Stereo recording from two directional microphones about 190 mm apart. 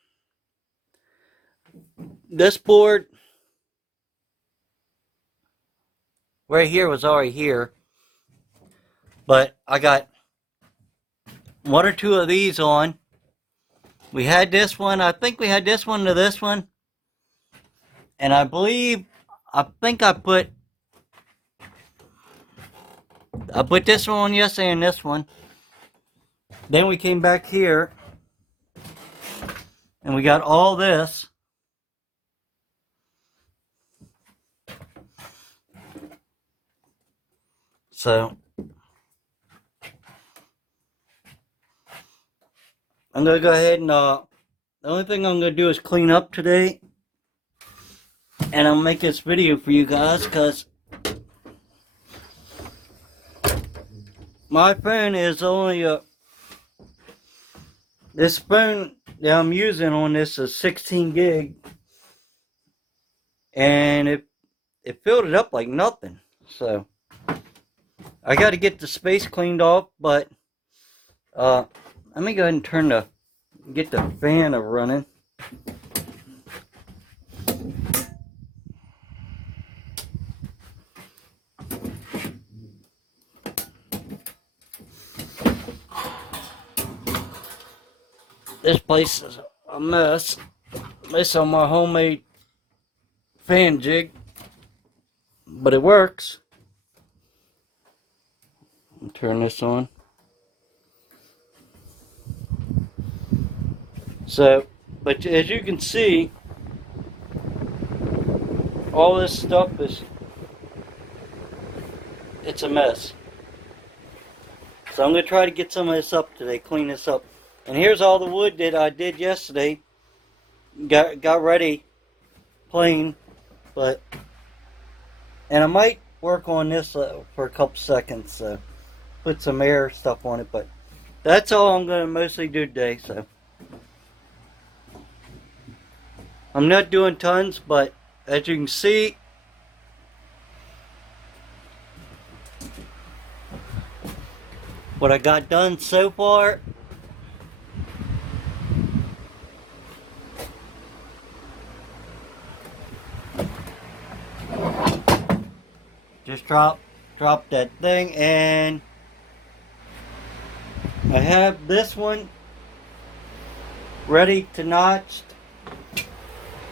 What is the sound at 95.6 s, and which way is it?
Speech, 25° left (ahead or behind).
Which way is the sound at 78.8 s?
20° right (ahead or behind).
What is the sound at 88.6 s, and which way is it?
Speech, 35° left (ahead or behind).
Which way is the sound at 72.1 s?
5° left (ahead or behind).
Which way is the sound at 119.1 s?
Centre (ahead or behind).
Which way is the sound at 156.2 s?
20° left (ahead or behind).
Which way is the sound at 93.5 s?
30° left (ahead or behind).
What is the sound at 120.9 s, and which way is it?
Speech, centre (ahead or behind).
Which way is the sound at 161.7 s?
20° left (ahead or behind).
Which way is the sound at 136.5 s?
5° right (ahead or behind).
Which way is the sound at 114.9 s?
10° right (ahead or behind).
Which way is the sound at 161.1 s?
35° left (ahead or behind).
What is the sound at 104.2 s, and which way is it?
Speech, centre (ahead or behind).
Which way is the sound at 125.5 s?
15° left (ahead or behind).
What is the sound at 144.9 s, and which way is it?
Speech, 35° right (ahead or behind).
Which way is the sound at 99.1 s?
30° left (ahead or behind).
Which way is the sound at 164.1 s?
10° left (ahead or behind).